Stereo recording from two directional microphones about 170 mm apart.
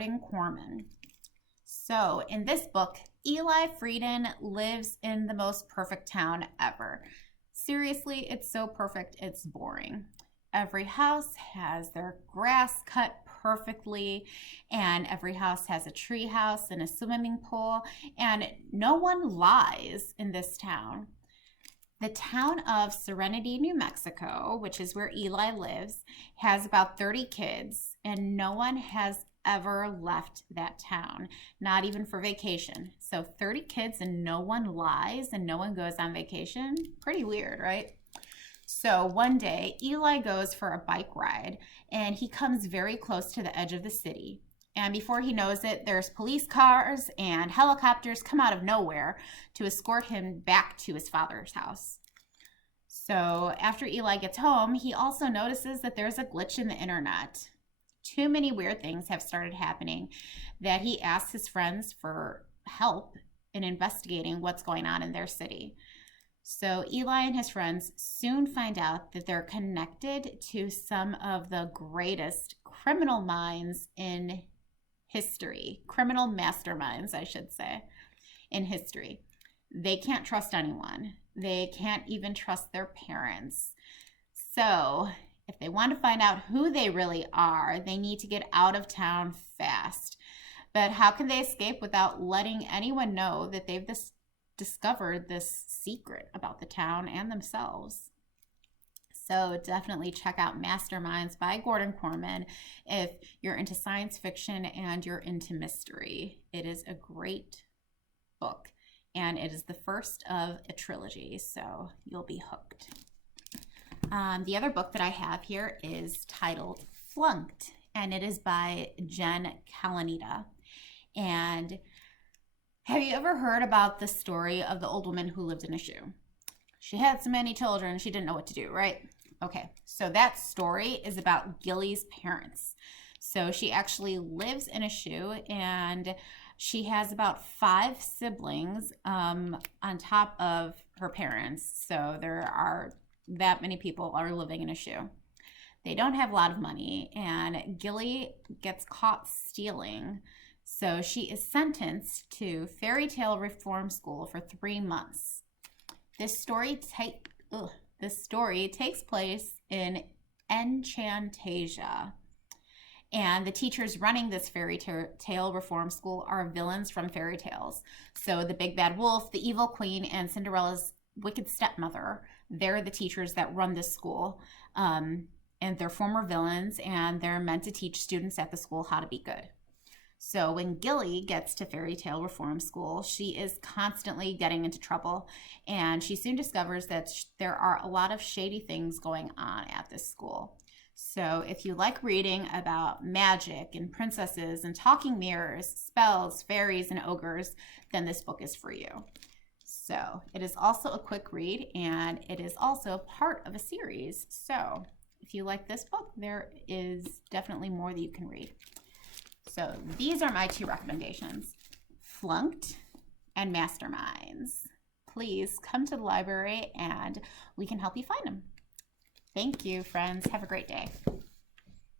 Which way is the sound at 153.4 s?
20° right (ahead or behind).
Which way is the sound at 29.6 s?
30° right (ahead or behind).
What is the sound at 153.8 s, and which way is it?
Speech, 10° right (ahead or behind).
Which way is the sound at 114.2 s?
10° right (ahead or behind).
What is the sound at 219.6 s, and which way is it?
A woman's voice, 35° right (ahead or behind).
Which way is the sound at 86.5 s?
30° right (ahead or behind).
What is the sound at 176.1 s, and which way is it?
Speech, 35° right (ahead or behind).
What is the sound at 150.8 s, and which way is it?
Speech, 10° right (ahead or behind).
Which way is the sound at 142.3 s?
25° right (ahead or behind).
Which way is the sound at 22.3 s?
10° right (ahead or behind).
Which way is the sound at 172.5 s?
10° right (ahead or behind).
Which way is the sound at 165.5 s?
30° right (ahead or behind).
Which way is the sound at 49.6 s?
10° right (ahead or behind).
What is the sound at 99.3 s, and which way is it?
Speech, 10° right (ahead or behind).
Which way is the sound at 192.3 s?
10° right (ahead or behind).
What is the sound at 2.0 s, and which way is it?
A woman's voice, 30° right (ahead or behind).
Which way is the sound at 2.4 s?
10° right (ahead or behind).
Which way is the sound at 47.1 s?
10° right (ahead or behind).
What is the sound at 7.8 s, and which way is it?
A woman's voice, 10° right (ahead or behind).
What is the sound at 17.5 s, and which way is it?
A woman's voice, 35° right (ahead or behind).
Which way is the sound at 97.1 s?
10° right (ahead or behind).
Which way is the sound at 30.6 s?
10° right (ahead or behind).